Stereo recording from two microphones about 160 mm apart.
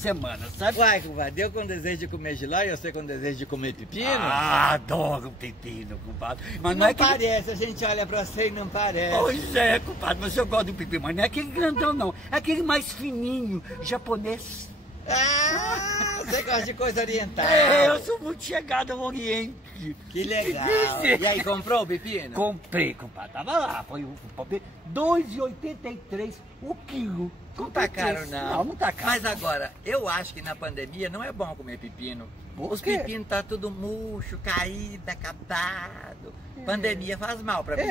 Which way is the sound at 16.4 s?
45° left (ahead or behind).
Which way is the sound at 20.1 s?
40° left (ahead or behind).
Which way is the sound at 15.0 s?
45° left (ahead or behind).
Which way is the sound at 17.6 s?
5° left (ahead or behind).